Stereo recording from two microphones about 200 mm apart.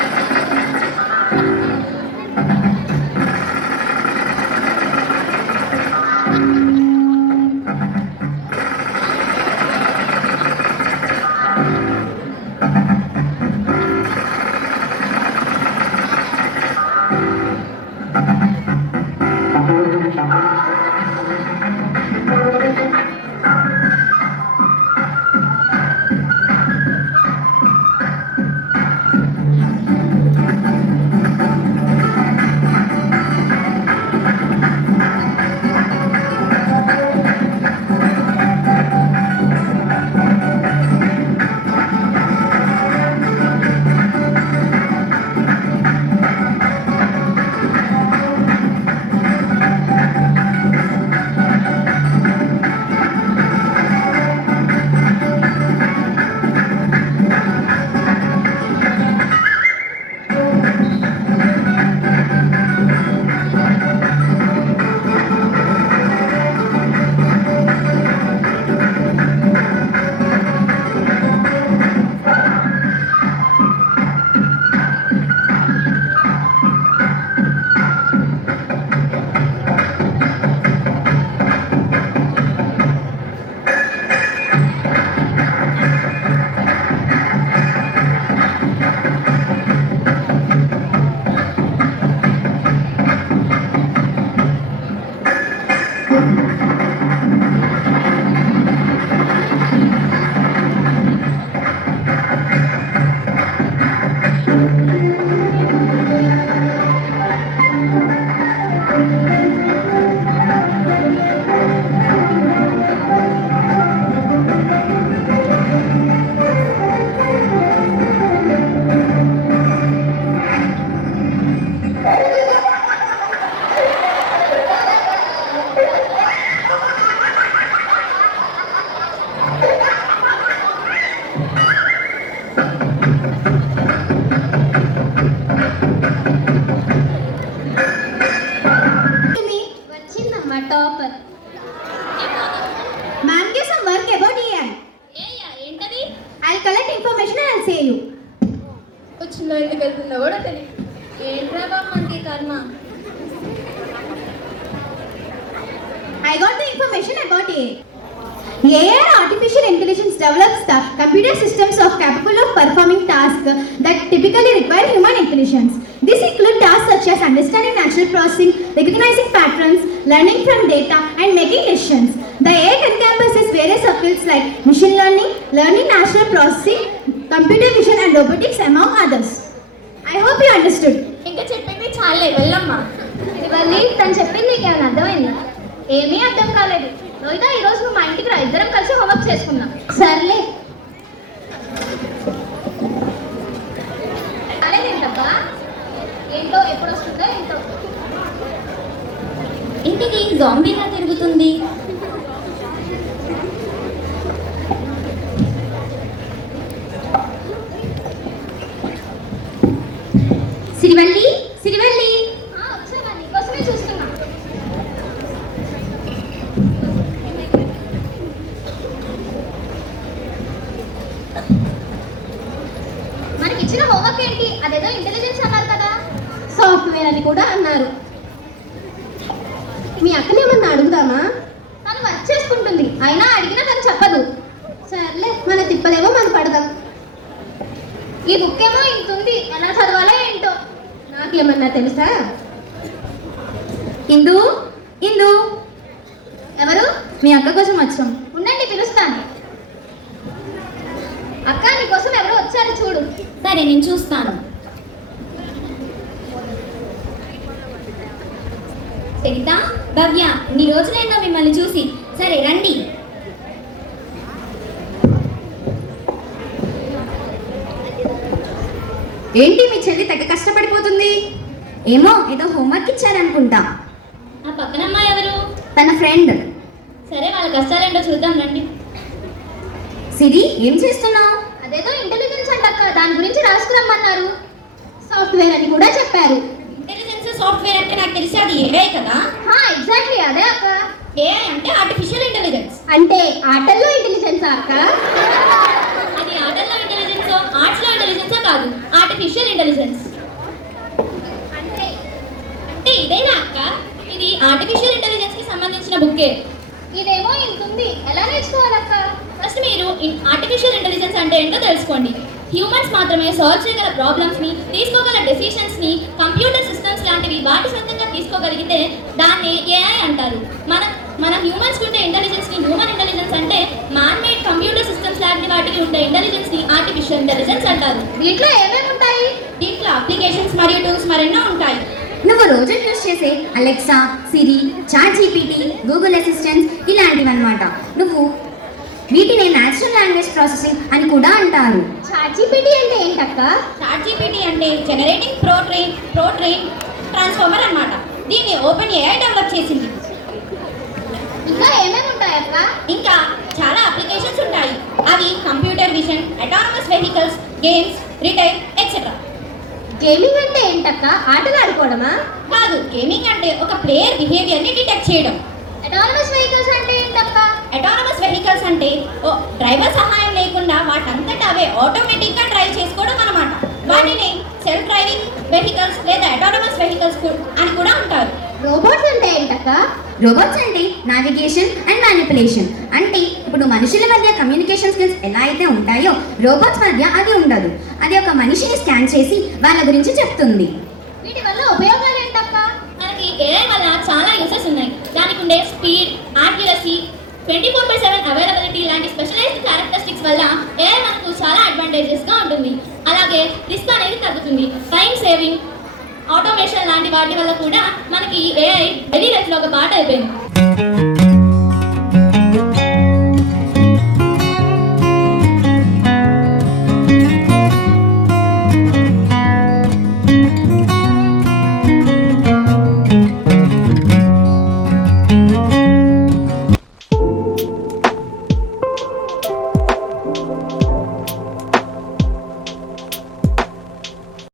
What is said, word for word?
I got the information about A I. A I or artificial intelligence develops the computer systems of capable of performing tasks that typically require human intelligence. These include tasks such as understanding natural processing, recognizing patterns, learning from data, and making decisions. The A I encompasses various subfields like machine learning, learning natural processing, computer vision, and robotics, among others. I hope you understood. ఇంకా చెప్పింది చాలే వెళ్ళమ్మా. ఇవన్నీ తను చెప్పింది నీకు ఏమైనా అర్థమైందా? ఏమీ అర్థం కాలేదు. రోహిత ఈ రోజు నువ్వు మా ఇంటికి రా, ఇద్దరం కలిసి హోంవర్క్ చేసుకుందాం. సర్లే. అలేదేంటబ్బా? ఏంటో ఎప్పుడు వస్తుందో ఏంటో. ఇంటికి జాంబీలా తిరుగుతుంది. సిరివల్లి, సిరివల్లి, వచ్చావా? నీకోసమే చూస్తున్నా. మనకి ఇచ్చిన హోంవర్క్ ఏంటి? అదేదో ఇంటెలిజెన్స్ అన్నారు కదా. సాఫ్ట్వేర్ అని కూడా అన్నారు. మీ అక్కని ఏమన్నా అడుగుదామా? తను వర్క్ చేసుకుంటుంది, అయినా అడిగినా తను చెప్పదు. సర్లే, మన తిప్పలేమో మనం పడదాం. ఈ బుక్ ఏమో ఇంతుంది, ఎలా చదవాలో ఏంటో. నాకేమన్నా తెలుసా? ఇందు ఇందు. ఎవరు? మీ అక్క కోసం వచ్చాం. ఉండండి, పిలుస్తాను. అక్క, నీ కోసం ఎవరో వచ్చారు చూడు. సరే, నేను చూస్తాను. సరిత, భవ్య, నీ రోజులైందో మిమ్మల్ని చూసి. సరే రండి. ఏంటి మీ చెల్లి తెగ కష్టపడిపోతుంది? ఏమో ఏదో హోంవర్క్ ఇచ్చారనుకుంటా. ఆ పక్కన అమ్మాయి ఎవరు? తన ఫ్రెండ్. సరే, వాళ్ళ కష్టాలేంటో చూద్దాం రండి. సిరి, ఏం చేస్తున్నావు? అదేదో ఇంటెలిజెన్స్ అంటక్క, దాని గురించి రాసుకురమ్మన్నారు. సాఫ్ట్వేర్ అని కూడా చెప్పారు. ఇంటెలిజెన్స్ సాఫ్ట్వేర్ అంటే నాకు తెలిసి అది ఏఐ కదా? హా, ఎగ్జాక్ట్లీ అదే అక్క. ఏఐ అంటే ఆర్టిఫిషియల్ ఇంటెలిజెన్స్. అంటే ఆటల్లో ఇంటెలిజెన్స్ అక్క? అది ఆటల్లో ఇంటెలిజెన్స్, ఆర్ట్స్ లో ఇంటెలిజెన్స్ కాదు, ఆర్టిఫిషియల్ ఇంటెలిజెన్స్. అంటే అంటే ఇదేనా అక్క? ఇది ఆర్టిఫిషియల్ ఇంటెలిజెన్స్ కి సంబంధించిన బుక్కే. ఇదేమో ఇంతుంది, ఎలా నేర్చుకోవాలక్క? ఫస్ట్ మీరు ఆర్టిఫిషియల్ ఇంటెలిజెన్స్ అంటే ఏంటో తెలుసుకోండి. హ్యూమన్స్ మాత్రమే సాల్వ్ చేయగల ప్రాబ్లమ్స్ ని, తీసుకోగల డెసిషన్స్ ని కంప్యూటర్ సిస్టమ్స్ లాంటివి వాటి సొంతంగా తీసుకోగలిగితే దాన్ని ఏఐ అంటారు. మన మన హ్యూమన్స్ ఉండే ఇంటెలిజెన్స్ ని హ్యూమన్ ఇంటెలిజెన్స్ అంటే, మ్యాన్ మేడ్ కంప్యూటర్ సిస్టమ్స్ లాంటి వాటికి ఉండే ఇంటెలిజెన్స్ ని ఆర్టిఫిషియల్ ఇంటెలిజెన్స్ అంటారు. దీంట్లో ఏమేమి ఉంటాయి? దీంట్లో అప్లికేషన్స్ మరియు టూల్స్ మరెన్నో ఉంటాయి. నువ్వు రోజు యూజ్ చేసే అలెక్సా, సిరి, చాట్ జీపీటీ, గూగుల్ అసిస్టెంట్ ఇలాంటివన్నమాట. నువ్వు వీటిని న్యాచురల్ లాంగ్వేజ్ ప్రాసెసింగ్ అని కూడా అంటారు. చాట్ జీపీటీ అంటే ఏంటక్క? చాట్ జీపీటీ అంటే generating pro train pro train transformer అన్నమాట. దీన్ని ఓపెన్ ఏఐ డెవలప్ చేసింది. ఇంకా ఏమేమి ఉంటాయి అక్క? ఇంకా చాలా అప్లికేషన్స్ ఉంటాయి. అవి computer vision, autonomous vehicles, games, retail etcetera. Gaming అంటే ఏంటక్క? ఆటలు ఆడుకోవడమా? కాదు, గేమింగ్ అంటే ఒక ప్లేయర్ బిహేవియర్ ని డిటెక్ట్ చేయడం. అటానమస్ వెహికల్స్ అంటే ఏంటక్క? అటానమస్ వెహికల్స్ అంటే డ్రైవర్ సహాయం లేకుండా వాటంతటా అవే ఆటోమేటిక్ గా డ్రైవ్ చేసుకోవడం అన్నమాట. వాటిని సెల్ఫ్ డ్రైవింగ్ వెహికల్స్ లేదా అటానమస్ వెహికల్స్ అని కూడా అంటారు. రోబోట్స్ అంటే ఏంటక్క? రోబోట్స్ అంటే నావిగేషన్ అండ్ మ్యానిపులేషన్. అంటే ఇప్పుడు మనుషుల మధ్య కమ్యూనికేషన్ స్కిల్స్ ఎలా అయితే ఉంటాయో రోబోట్స్ మధ్య అది ఉండదు. అది ఒక మనిషిని స్కాన్ చేసి వాళ్ళ గురించి చెప్తుంది. వీటి వల్ల ఉపయోగాలు ఏంటక్క? మనకి ఏఐ వల్ల చాలా యూసెస్ ఉన్నాయి. దానికి ఉండే speed, accuracy, twenty four by seven availability లాంటి స్పెషలైజ్డ్ క్యారెక్టరిస్టిక్స్ వల్ల ఏఐ మనకు చాలా అడ్వాంటేజెస్ గా ఉంటుంది. అలాగే రిస్క్ అనేది తగ్గుతుంది. టైం సేవింగ్, ఆటోమేషన్ లాంటి వాటి వల్ల కూడా మనకి ఏఐ డైలీ లైఫ్ లో ఒక పార్ట్ అయిపోయింది.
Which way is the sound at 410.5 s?
Centre (ahead or behind).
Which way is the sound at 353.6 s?
30° right (ahead or behind).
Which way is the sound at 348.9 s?
30° right (ahead or behind).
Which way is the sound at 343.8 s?
30° right (ahead or behind).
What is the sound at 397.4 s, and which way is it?
A woman's voice, 30° right (ahead or behind).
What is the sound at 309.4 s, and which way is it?
A woman's voice, 30° right (ahead or behind).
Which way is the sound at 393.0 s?
30° right (ahead or behind).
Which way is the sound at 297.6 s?
30° right (ahead or behind).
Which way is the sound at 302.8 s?
30° right (ahead or behind).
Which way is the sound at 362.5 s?
30° right (ahead or behind).